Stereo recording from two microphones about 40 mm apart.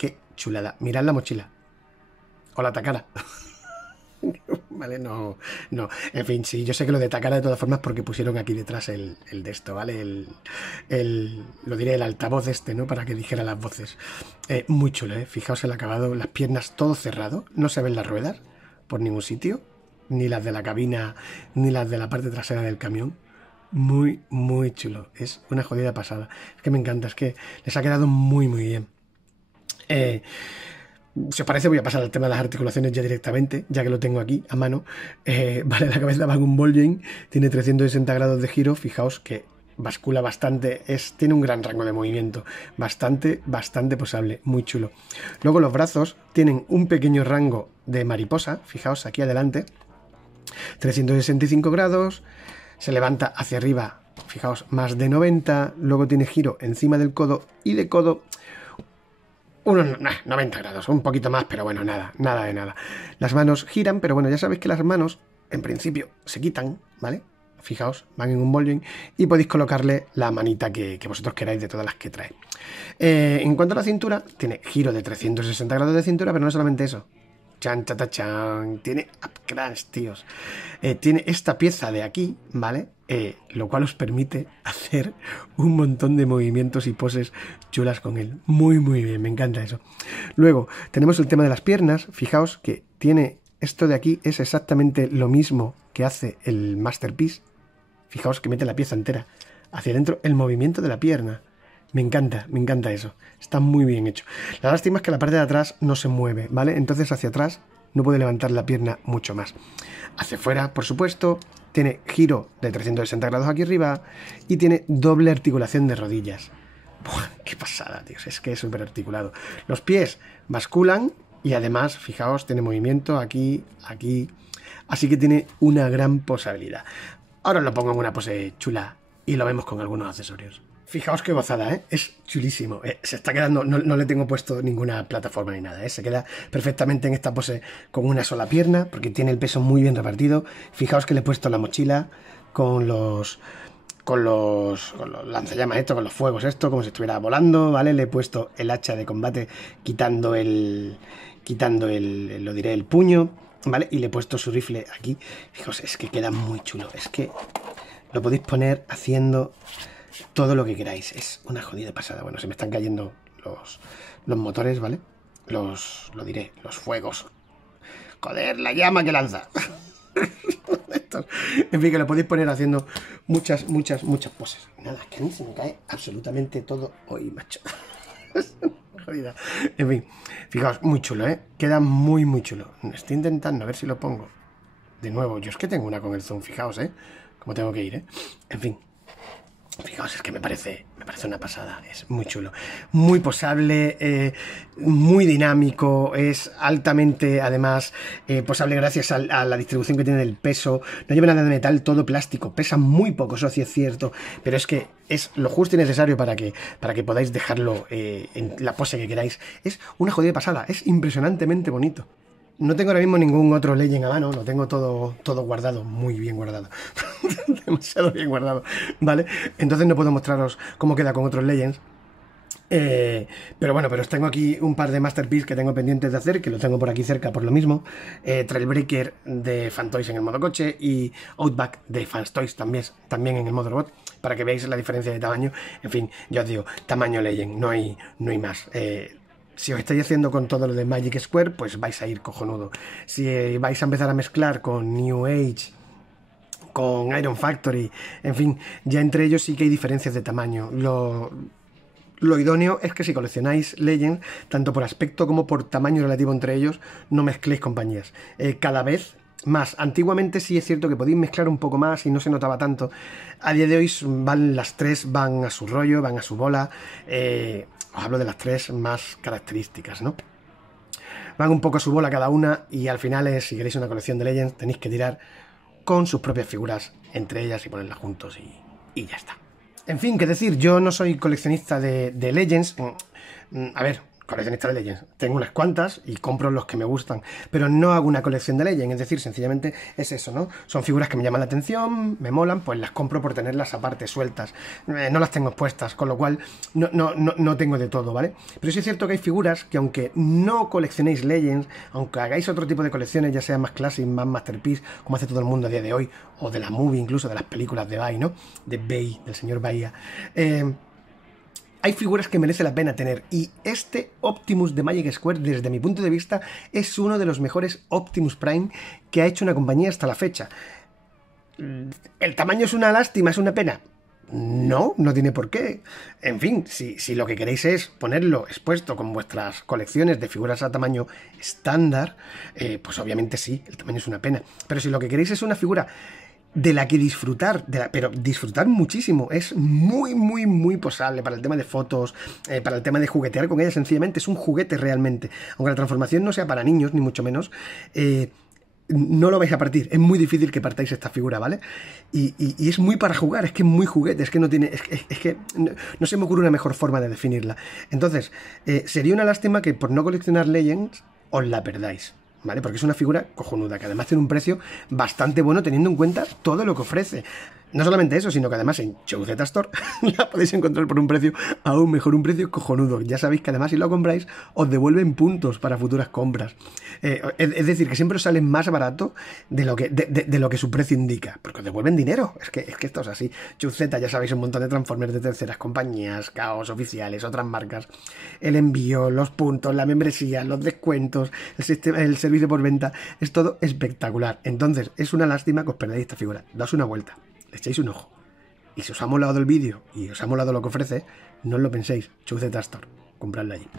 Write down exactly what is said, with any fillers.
Qué chulada. Mirad la mochila. O la Takara. Vale, no, no. En fin, sí, yo sé que lo de Takara de todas formas porque pusieron aquí detrás el, el de esto, ¿vale? El, el, lo diré, el altavoz este, ¿no? Para que dijera las voces. Eh, muy chulo, ¿eh? Fijaos el acabado, las piernas todo cerrado, no se ven las ruedas por ningún sitio, ni las de la cabina, ni las de la parte trasera del camión. Muy, muy chulo. Es una jodida pasada. Es que me encanta, es que les ha quedado muy, muy bien. Eh... Si os parece voy a pasar al tema de las articulaciones ya directamente, ya que lo tengo aquí a mano. Eh, vale, la cabeza va con un ball joint, tiene trescientos sesenta grados de giro, fijaos que bascula bastante, es, tiene un gran rango de movimiento, bastante, bastante posable, muy chulo. Luego los brazos tienen un pequeño rango de mariposa, fijaos aquí adelante, trescientos sesenta y cinco grados, se levanta hacia arriba, fijaos, más de noventa, luego tiene giro encima del codo y de codo unos noventa grados, un poquito más, pero bueno, nada, nada de nada. Las manos giran, pero bueno, ya sabéis que las manos, en principio, se quitan, ¿vale? Fijaos, van en un ball joint y podéis colocarle la manita que, que vosotros queráis de todas las que trae. Eh, en cuanto a la cintura, tiene giro de trescientos sesenta grados de cintura, pero no solamente eso. Chan, cha, cha, chan. Tiene upcrunch, tíos. Eh, tiene esta pieza de aquí, ¿vale? Eh, lo cual os permite hacer un montón de movimientos y poses chulas con él. Muy, muy bien, me encanta eso. Luego, tenemos el tema de las piernas. Fijaos que tiene esto de aquí, es exactamente lo mismo que hace el Masterpiece. Fijaos que mete la pieza entera hacia adentro, el movimiento de la pierna. Me encanta, me encanta eso. Está muy bien hecho. La lástima es que la parte de atrás no se mueve, ¿vale? Entonces hacia atrás no puede levantar la pierna mucho más. Hacia afuera, por supuesto, tiene giro de trescientos sesenta grados aquí arriba y tiene doble articulación de rodillas. ¡Buah, qué pasada, tíos! Es que es súper articulado. Los pies basculan y además, fijaos, tiene movimiento aquí, aquí. Así que tiene una gran posabilidad. Ahora os lo pongo en una pose chula y lo vemos con algunos accesorios. Fijaos qué gozada, ¿eh? Es chulísimo. Eh, se está quedando, no, no le tengo puesto ninguna plataforma ni nada, ¿eh? Se queda perfectamente en esta pose con una sola pierna, porque tiene el peso muy bien repartido. Fijaos que le he puesto la mochila con los... con los, con los lanzallamas esto, con los fuegos esto, como si estuviera volando, ¿vale? Le he puesto el hacha de combate quitando el... quitando el... lo diré, el puño, ¿vale? Y le he puesto su rifle aquí. Fijaos, es que queda muy chulo. Es que lo podéis poner haciendo... todo lo que queráis, es una jodida pasada. Bueno, se me están cayendo los, los motores, ¿vale? Los, lo diré, los fuegos. Joder, la llama que lanza. En fin, que lo podéis poner haciendo muchas, muchas, muchas poses. Nada, que a mí se me cae absolutamente todo hoy, macho. Jodida. En fin, fijaos, muy chulo, ¿eh? Queda muy, muy chulo. Estoy intentando a ver si lo pongo de nuevo. Yo es que tengo una con el zoom, fijaos, ¿eh? Como tengo que ir, ¿eh? En fin. Fijaos, es que me parece, me parece una pasada, es muy chulo, muy posable, eh, muy dinámico, es altamente, además, eh, posable gracias a, a la distribución que tiene del peso, no lleva nada de metal, todo plástico, pesa muy poco, eso sí es cierto, pero es que es lo justo y necesario para que, para que podáis dejarlo eh, en la pose que queráis. Es una jodida pasada, es impresionantemente bonito, No tengo ahora mismo ningún otro Legend a mano, lo tengo todo, todo guardado, muy bien guardado, demasiado bien guardado, ¿vale? Entonces no puedo mostraros cómo queda con otros Legends, eh, pero bueno, pero os tengo aquí un par de Masterpiece que tengo pendientes de hacer, que lo tengo por aquí cerca por lo mismo, eh, Trailbreaker de Fantoys en el modo coche y Outback de Fantoys también, también en el modo robot, para que veáis la diferencia de tamaño. En fin, ya os digo, tamaño Legend, no hay, no hay más. Eh, Si os estáis haciendo con todo lo de Magic Square, pues vais a ir cojonudo. Si vais a empezar a mezclar con New Age, con Iron Factory, en fin, ya entre ellos sí que hay diferencias de tamaño. Lo, lo idóneo es que si coleccionáis Legends, tanto por aspecto como por tamaño relativo entre ellos, no mezcléis compañías. Eh, cada vez más. Antiguamente sí es cierto que podéis mezclar un poco más y no se notaba tanto. A día de hoy van las tres, van a su rollo, van a su bola. Eh... Os hablo de las tres más características, ¿no? Van un poco a su bola cada una y al final, es, si queréis una colección de Legends, tenéis que tirar con sus propias figuras entre ellas y ponerlas juntos y, y ya está. En fin, qué decir, yo no soy coleccionista de, de Legends. A ver, coleccionista de Legends. Tengo unas cuantas y compro los que me gustan, pero no hago una colección de Legends, es decir, sencillamente es eso, ¿no? Son figuras que me llaman la atención, me molan, pues las compro por tenerlas aparte, sueltas. Eh, no las tengo expuestas, con lo cual no, no, no, no tengo de todo, ¿vale? Pero sí es cierto que hay figuras que aunque no coleccionéis Legends, aunque hagáis otro tipo de colecciones, ya sea más Classic, más Masterpiece, como hace todo el mundo a día de hoy, o de la movie, incluso de las películas de Bay, ¿no? De Bay, del señor Bahía. Eh... Hay figuras que merece la pena tener y este Optimus de Magic Square, desde mi punto de vista, es uno de los mejores Optimus Prime que ha hecho una compañía hasta la fecha. ¿El tamaño es una lástima, es una pena? No, no tiene por qué. En fin, si, si lo que queréis es ponerlo expuesto con vuestras colecciones de figuras a tamaño estándar, eh, pues obviamente sí, el tamaño es una pena. Pero si lo que queréis es una figura de la que disfrutar, de la, pero disfrutar muchísimo, es muy, muy, muy posable para el tema de fotos, eh, para el tema de juguetear con ella, sencillamente es un juguete realmente, aunque la transformación no sea para niños, ni mucho menos, eh, no lo vais a partir, es muy difícil que partáis esta figura, ¿vale? Y, y, y es muy para jugar, es que es muy juguete, es que no tiene, es, es, es que no, no se me ocurre una mejor forma de definirla. Entonces, eh, sería una lástima que por no coleccionar Legends os la perdáis, ¿vale? Porque es una figura cojonuda, que además tiene un precio bastante bueno teniendo en cuenta todo lo que ofrece. No solamente eso, sino que además en Chowzeta Store la podéis encontrar por un precio aún mejor, un precio cojonudo. Ya sabéis que además si lo compráis os devuelven puntos para futuras compras. Eh, es, es decir, que siempre os sale más barato de lo que, de, de, de lo que su precio indica, porque os devuelven dinero. Es que, es que esto es así. Chowzeta, ya sabéis, un montón de Transformers de terceras compañías, Chaos, oficiales, otras marcas. El envío, los puntos, la membresía, los descuentos, el, sistema, el servicio por venta, es todo espectacular. Entonces, es una lástima que os perdáis esta figura. Daos una vuelta, le echéis un ojo. Y si os ha molado el vídeo y os ha molado lo que ofrece, no os lo penséis. Chowzeta Store, compradla allí.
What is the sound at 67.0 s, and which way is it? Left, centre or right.
Speech, centre.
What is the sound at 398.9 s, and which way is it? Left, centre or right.
Speech, centre.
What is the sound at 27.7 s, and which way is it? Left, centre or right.
Speech, centre.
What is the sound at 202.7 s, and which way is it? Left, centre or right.
Speech, left.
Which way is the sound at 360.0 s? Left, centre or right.
Right.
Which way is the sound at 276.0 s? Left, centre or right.
Centre.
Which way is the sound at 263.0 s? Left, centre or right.
Right.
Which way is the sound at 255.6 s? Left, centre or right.
Right.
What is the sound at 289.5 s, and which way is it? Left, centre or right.
Speech, right.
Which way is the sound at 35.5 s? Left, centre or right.
Left.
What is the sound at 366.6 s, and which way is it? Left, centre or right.
A man's voice, right.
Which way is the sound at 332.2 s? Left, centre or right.
Centre.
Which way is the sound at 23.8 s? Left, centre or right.
Centre.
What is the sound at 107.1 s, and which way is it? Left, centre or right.
Speech, left.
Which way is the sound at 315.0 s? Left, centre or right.
Right.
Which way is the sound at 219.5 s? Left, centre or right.
Centre.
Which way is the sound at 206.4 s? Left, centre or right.
Right.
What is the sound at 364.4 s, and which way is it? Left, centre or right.
Speech, right.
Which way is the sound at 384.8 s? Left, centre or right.
Centre.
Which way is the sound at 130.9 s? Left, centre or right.
Centre.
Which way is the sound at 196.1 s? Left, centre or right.
Centre.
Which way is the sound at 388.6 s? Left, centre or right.
Right.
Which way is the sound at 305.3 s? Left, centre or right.
Centre.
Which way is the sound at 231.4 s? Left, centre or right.
Centre.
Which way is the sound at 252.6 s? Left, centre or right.
Right.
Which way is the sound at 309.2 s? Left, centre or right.
Right.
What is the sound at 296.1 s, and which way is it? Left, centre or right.
Speech, right.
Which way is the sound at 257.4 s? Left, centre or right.
Right.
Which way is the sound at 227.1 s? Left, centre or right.
Right.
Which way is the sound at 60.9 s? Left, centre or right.
Centre.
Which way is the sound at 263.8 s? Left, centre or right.
Centre.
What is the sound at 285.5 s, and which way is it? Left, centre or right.
Speech, right.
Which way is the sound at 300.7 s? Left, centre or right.
Centre.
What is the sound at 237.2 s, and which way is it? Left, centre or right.
Speech, centre.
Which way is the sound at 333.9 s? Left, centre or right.
Right.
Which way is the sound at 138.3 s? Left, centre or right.
Left.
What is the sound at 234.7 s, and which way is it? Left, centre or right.
Speech, right.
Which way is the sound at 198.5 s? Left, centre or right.
Left.